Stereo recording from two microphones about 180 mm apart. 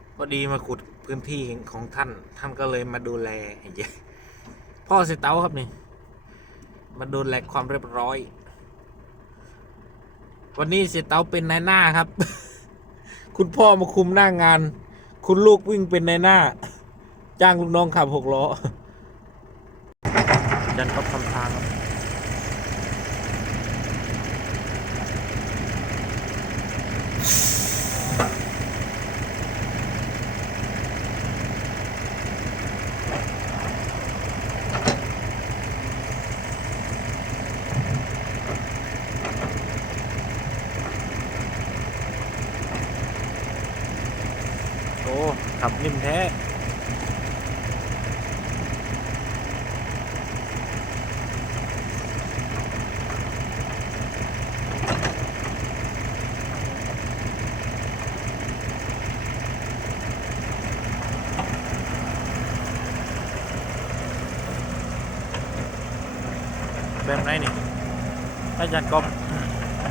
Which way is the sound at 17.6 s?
40° right (ahead or behind).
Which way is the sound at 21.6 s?
60° right (ahead or behind).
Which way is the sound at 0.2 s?
20° right (ahead or behind).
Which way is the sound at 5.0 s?
20° right (ahead or behind).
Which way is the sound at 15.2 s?
35° right (ahead or behind).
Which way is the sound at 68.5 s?
10° left (ahead or behind).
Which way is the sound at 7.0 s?
15° right (ahead or behind).